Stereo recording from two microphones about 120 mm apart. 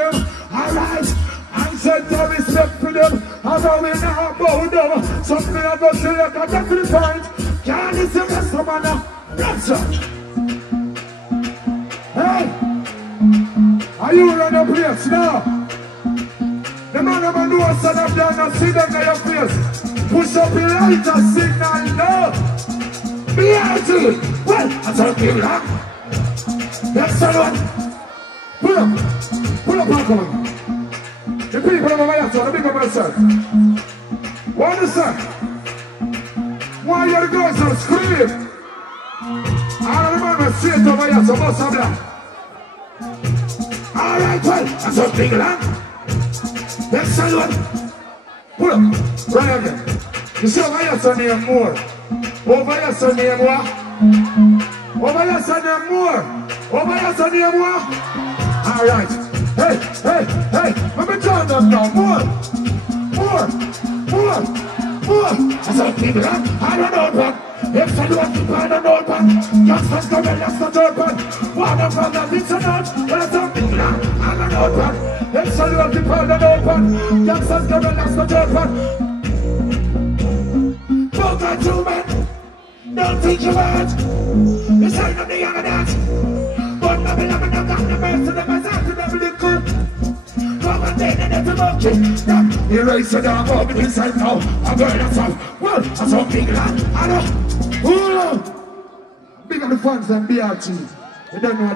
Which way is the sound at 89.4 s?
30° left (ahead or behind).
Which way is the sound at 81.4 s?
30° left (ahead or behind).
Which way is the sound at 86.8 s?
35° left (ahead or behind).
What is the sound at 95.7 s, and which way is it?
Speech, 25° left (ahead or behind).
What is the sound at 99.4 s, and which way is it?
A man's voice, 30° left (ahead or behind).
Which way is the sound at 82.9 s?
30° left (ahead or behind).